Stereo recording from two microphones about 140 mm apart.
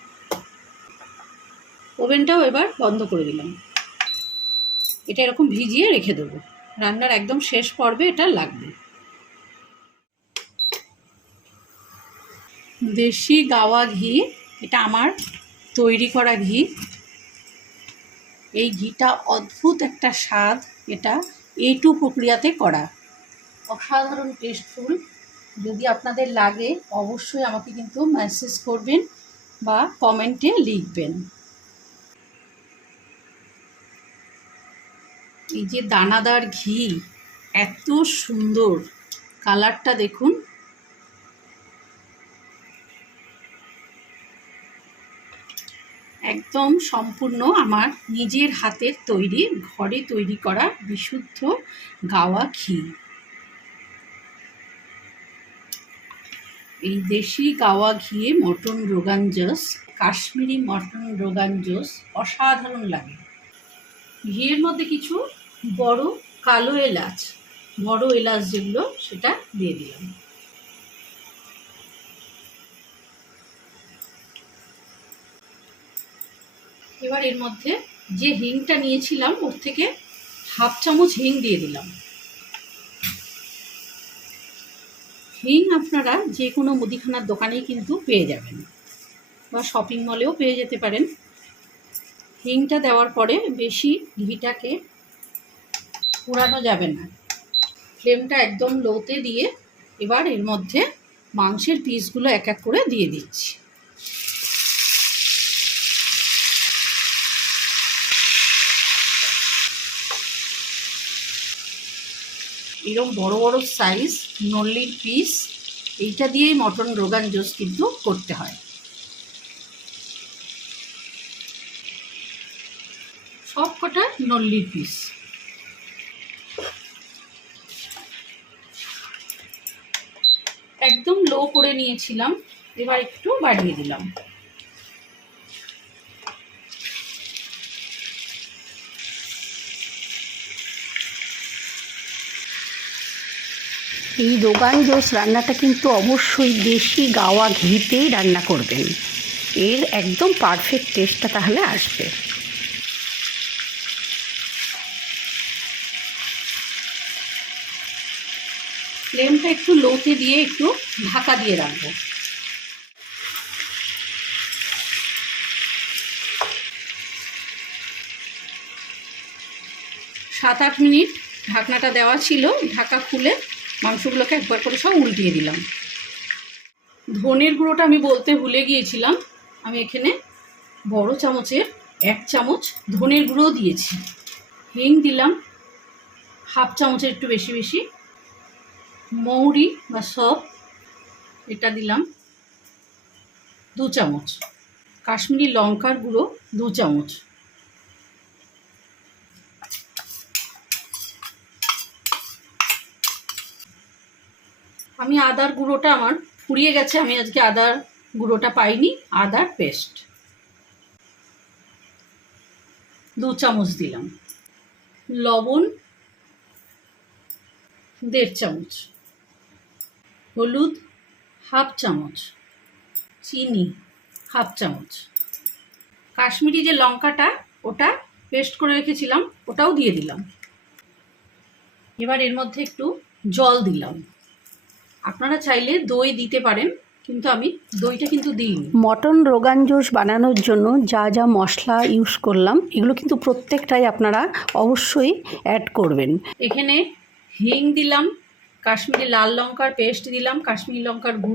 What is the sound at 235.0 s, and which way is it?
Speech, 40° right (ahead or behind).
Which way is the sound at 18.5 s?
60° right (ahead or behind).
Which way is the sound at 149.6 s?
10° right (ahead or behind).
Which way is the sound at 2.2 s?
40° right (ahead or behind).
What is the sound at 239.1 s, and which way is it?
Speech, 10° right (ahead or behind).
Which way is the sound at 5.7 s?
40° right (ahead or behind).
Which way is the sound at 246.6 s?
30° right (ahead or behind).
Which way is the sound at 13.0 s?
55° right (ahead or behind).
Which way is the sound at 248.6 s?
35° right (ahead or behind).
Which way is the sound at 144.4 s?
15° right (ahead or behind).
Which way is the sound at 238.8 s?
20° right (ahead or behind).